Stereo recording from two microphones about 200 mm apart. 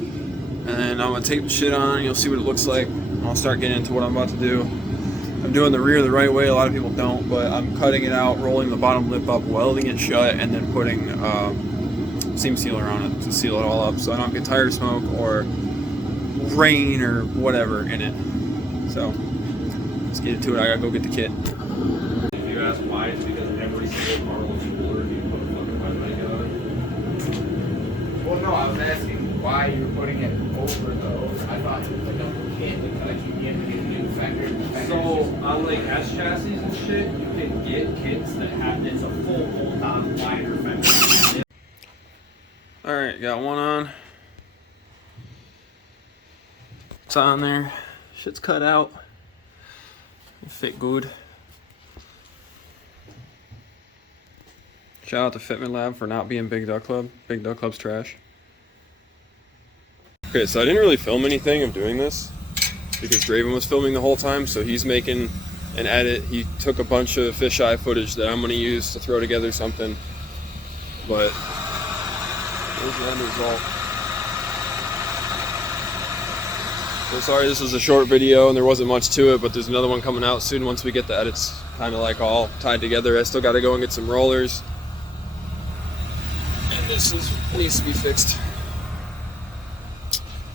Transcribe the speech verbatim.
And then I'm going to tape the shit on. You'll see what it looks like. I'll start getting into what I'm about to do. I'm doing the rear the right way. A lot of people don't, but I'm cutting it out, rolling the bottom lip up, welding it shut, and then putting uh, seam sealer on it to seal it all up so I don't get tire smoke or rain or whatever in it. So let's get into it. I gotta go get the kit. If you ask why, it's because every single car looks cooler if you put a fucking wide on it. Well, no, I was asking why you were putting it over the over. I thought it was like a kit because you get the new factory. So on like S chassis and shit, you can get kits that have it's a full bolt-on liner fender. All right, got one on. It's on there. Shit's cut out. Fit good. Shout out to Fitment Lab for not being Big Duck Club. Big Duck Club's trash. Okay, so I didn't really film anything of doing this because Draven was filming the whole time, so he's making an edit. He took a bunch of fisheye footage that I'm going to use to throw together something, but there's the end result. So sorry this was a short video and there wasn't much to it, but there's another one coming out soon once we get the edits kind of like all tied together. I still got to go and get some rollers, and this is needs to be fixed.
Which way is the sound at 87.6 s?
15° left (ahead or behind).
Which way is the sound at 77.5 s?
Centre (ahead or behind).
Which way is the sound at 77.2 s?
10° left (ahead or behind).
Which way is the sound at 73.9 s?
15° right (ahead or behind).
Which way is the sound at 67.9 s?
Centre (ahead or behind).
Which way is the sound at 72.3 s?
10° right (ahead or behind).